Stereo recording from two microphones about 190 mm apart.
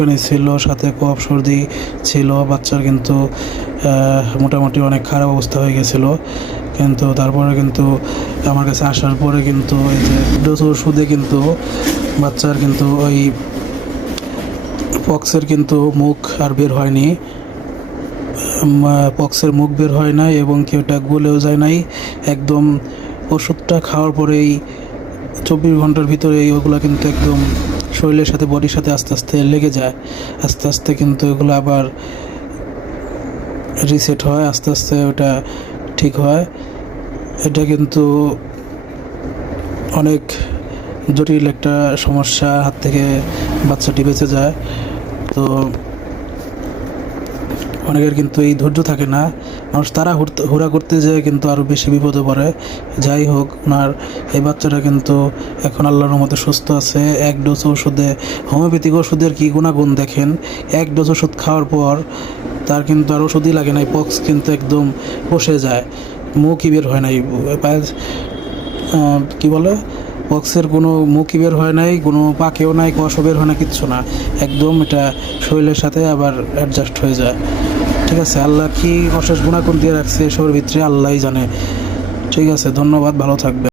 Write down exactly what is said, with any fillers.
ছিল, সাথে কফ সর্দি ছিল বাচ্চার, কিন্তু মোটামুটি অনেক খারাপ অবস্থা হয়ে গেছিলো। কিন্তু তারপরে কিন্তু আমার কাছে আসার পরে কিন্তু এই যে ডোজ ওষুধে কিন্তু বাচ্চার কিন্তু ওই পক্সের কিন্তু মুখ আর বের হয়নি, পক্সের মুখ বের হয় নাই এবং কি ওটা গলেও যায় নাই। একদম ওষুধটা খাওয়ার পরেই চব্বিশ ঘন্টার ভিতরে ওগুলো কিন্তু একদম শরীরের সাথে বডির সাথে আস্তে আস্তে লেগে যায়, আস্তে আস্তে কিন্তু এগুলো আবার রিসেট হয়, আস্তে আস্তে ওটা ঠিক হয়। এটা কিন্তু অনেক জটিল একটা সমস্যা, হাত থেকে বাচ্চাটি বেঁচে যায়। তো অনেকের কিন্তু এই ধৈর্য থাকে না, মানুষ তারা হুড়া করতে যায় কিন্তু আরও বেশি বিপদে পড়ে। যাই হোক, ওনার এই বাচ্চাটা কিন্তু এখন আল্লাহর রহমতে সুস্থ আছে। এক ডোজ ওষুধে, হোমিওপ্যাথিক ওষুধের কী গুণাগুণ দেখেন, এক ডোজ ওষুধ খাওয়ার পর তার কিন্তু আর ওষুধই লাগে না, পক্স কিন্তু একদম বসে যায়, মুখই বের হয় নাই, কী বলে পক্সের কোনো মুখই বের হয় নাই, কোনো পাকেও নাই, কষও বের হয় না, কিচ্ছু না, একদম এটা শরীরের সাথে আবার অ্যাডজাস্ট হয়ে যায়। ঠিক আছে, আল্লাহ কি অশেষ গুণাগুণ দিয়ে রাখছে এসবের ভিতরে আল্লাহই জানে। ঠিক আছে, ধন্যবাদ, ভালো থাকবে।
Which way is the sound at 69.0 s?
25° right (ahead or behind).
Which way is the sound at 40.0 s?
25° right (ahead or behind).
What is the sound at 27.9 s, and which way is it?
Speech, 25° right (ahead or behind).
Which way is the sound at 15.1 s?
25° right (ahead or behind).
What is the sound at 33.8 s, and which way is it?
Speech, 30° right (ahead or behind).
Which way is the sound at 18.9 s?
25° right (ahead or behind).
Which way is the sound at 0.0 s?
30° right (ahead or behind).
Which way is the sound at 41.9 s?
25° right (ahead or behind).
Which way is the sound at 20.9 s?
25° right (ahead or behind).